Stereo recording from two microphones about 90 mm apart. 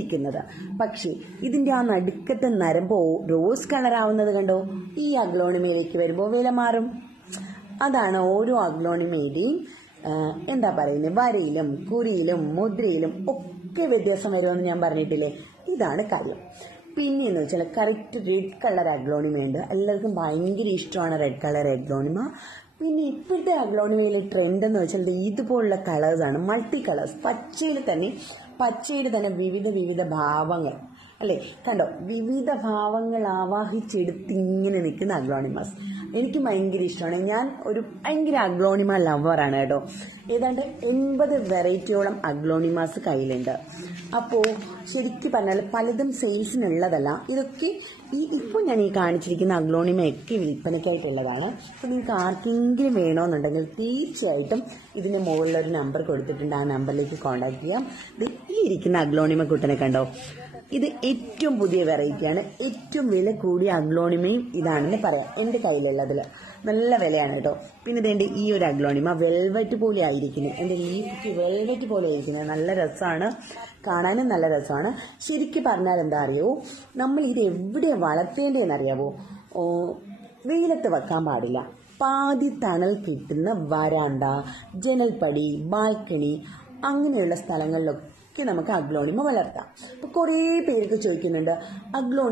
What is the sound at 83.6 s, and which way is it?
A woman's voice, 60° right (ahead or behind).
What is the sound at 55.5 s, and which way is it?
A woman's voice, 60° right (ahead or behind).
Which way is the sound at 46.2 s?
40° right (ahead or behind).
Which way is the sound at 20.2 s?
60° right (ahead or behind).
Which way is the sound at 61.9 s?
35° right (ahead or behind).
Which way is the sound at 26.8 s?
55° right (ahead or behind).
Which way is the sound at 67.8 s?
25° right (ahead or behind).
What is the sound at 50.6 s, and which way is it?
A woman's voice, 45° right (ahead or behind).